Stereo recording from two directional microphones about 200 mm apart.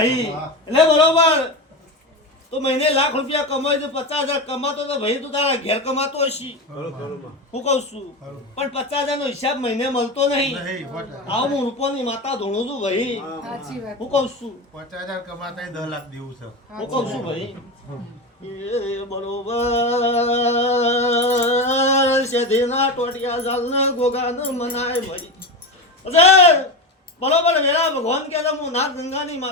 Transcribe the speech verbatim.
એટલે બરોબર તો મહિને લાખ રૂપિયા કમાય તો પચાસ હજાર કમાતો તો ભાઈ તું તારા ઘેર કમાતો હશી હું કઉ છું પણ પચાસ હજાર નો હિસાબ મહિને મળતો નહીં આવું હું રૂપોની માતા ધોણું છું ભાઈ હું કઉ છું પચાસ હજાર કમાતા દસ લાખ દેવું છે હું કઉ છું ભાઈ એ બરોબર સેધીના ટોટિયા જાલના ગોગાના મનાય મળી બરોબર વેરા ભગવાન કે હું નાથ ગંગાની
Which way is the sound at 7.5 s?
35° left (ahead or behind).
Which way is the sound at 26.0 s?
30° left (ahead or behind).